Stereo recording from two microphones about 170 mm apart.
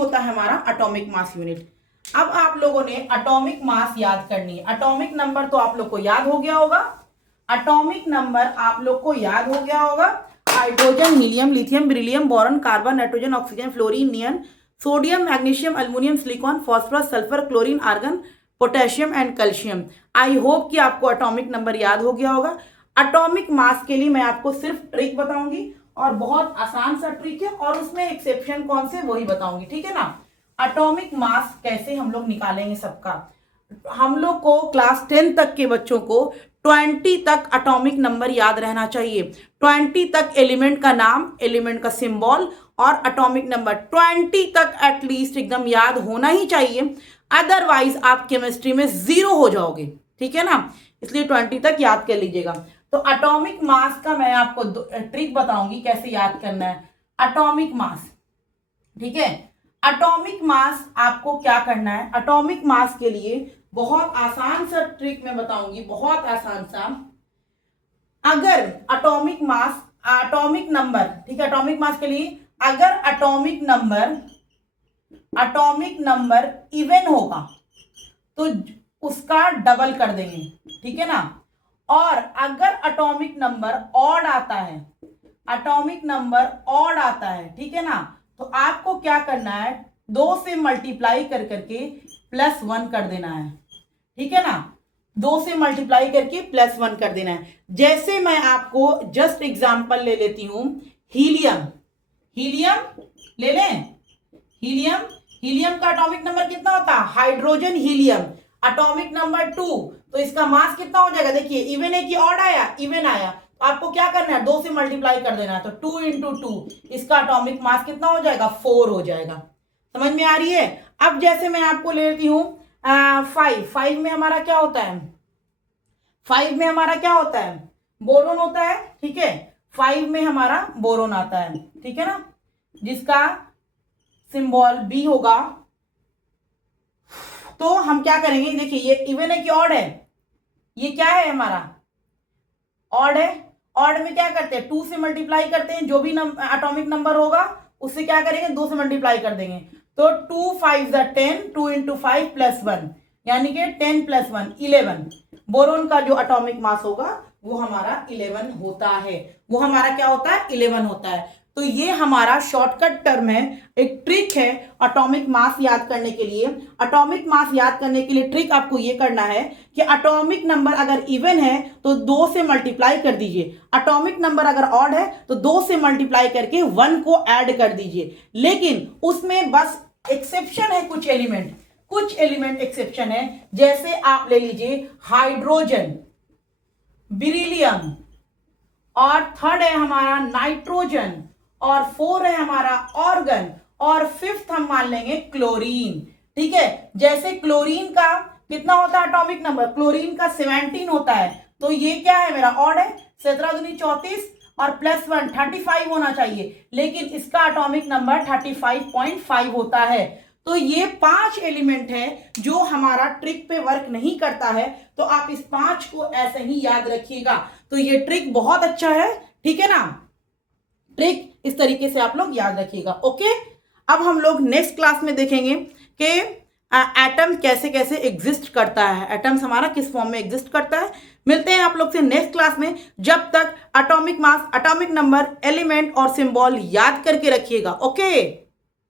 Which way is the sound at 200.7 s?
10° right (ahead or behind).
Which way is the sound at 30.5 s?
Centre (ahead or behind).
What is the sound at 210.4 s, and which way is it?
A woman's voice, 30° right (ahead or behind).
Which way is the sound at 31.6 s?
15° right (ahead or behind).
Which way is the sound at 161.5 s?
15° left (ahead or behind).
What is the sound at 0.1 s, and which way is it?
Speech, 60° right (ahead or behind).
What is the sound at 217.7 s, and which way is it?
A woman's voice, 60° left (ahead or behind).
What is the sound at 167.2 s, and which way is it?
A woman's voice, 30° right (ahead or behind).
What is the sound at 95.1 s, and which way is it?
A woman's voice, 25° right (ahead or behind).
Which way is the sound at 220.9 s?
35° right (ahead or behind).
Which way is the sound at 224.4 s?
5° right (ahead or behind).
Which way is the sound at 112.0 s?
45° right (ahead or behind).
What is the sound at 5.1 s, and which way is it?
Speech, 20° right (ahead or behind).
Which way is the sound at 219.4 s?
45° right (ahead or behind).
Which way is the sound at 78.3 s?
15° right (ahead or behind).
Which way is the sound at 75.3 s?
15° right (ahead or behind).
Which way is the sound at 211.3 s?
70° right (ahead or behind).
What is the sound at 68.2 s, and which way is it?
A woman's voice, 10° left (ahead or behind).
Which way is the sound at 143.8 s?
15° right (ahead or behind).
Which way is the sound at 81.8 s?
15° right (ahead or behind).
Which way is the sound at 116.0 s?
20° right (ahead or behind).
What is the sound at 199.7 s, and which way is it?
A woman's voice, 15° left (ahead or behind).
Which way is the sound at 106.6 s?
40° right (ahead or behind).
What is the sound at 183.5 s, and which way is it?
Speech, 15° right (ahead or behind).